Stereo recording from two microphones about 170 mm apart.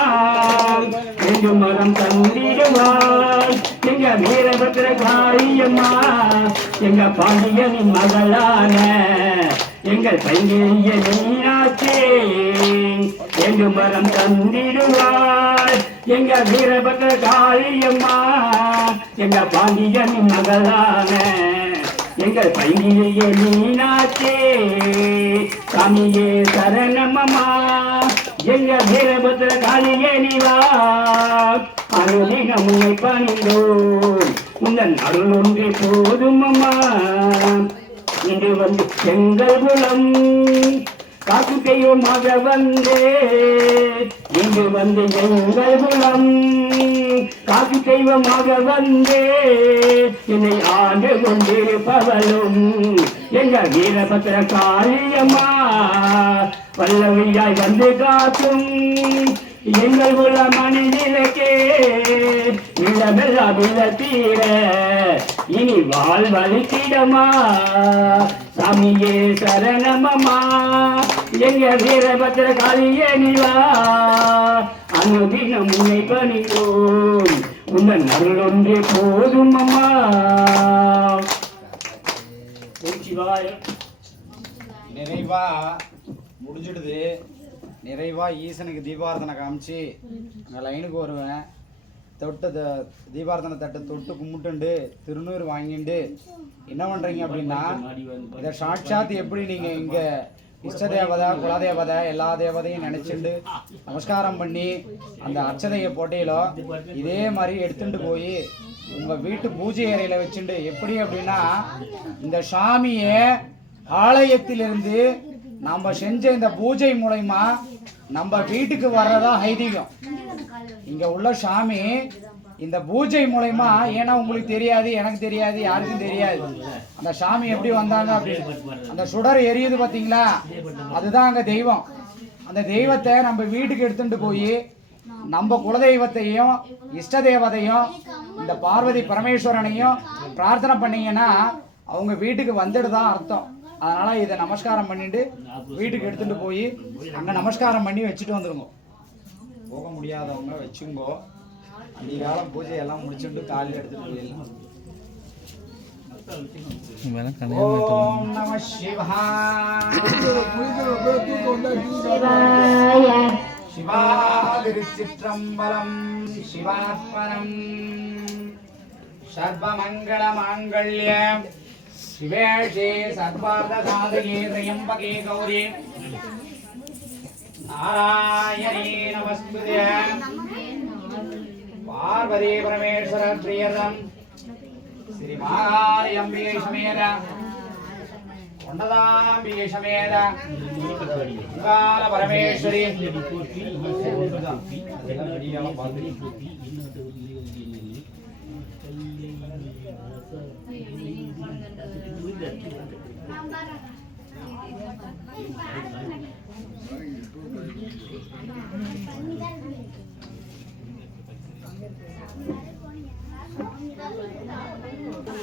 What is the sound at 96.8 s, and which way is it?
A man's voice, 50° left (ahead or behind).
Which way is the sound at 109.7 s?
50° left (ahead or behind).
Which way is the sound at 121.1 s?
50° left (ahead or behind).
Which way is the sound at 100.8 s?
55° left (ahead or behind).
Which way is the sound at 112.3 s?
50° left (ahead or behind).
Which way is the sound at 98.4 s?
55° left (ahead or behind).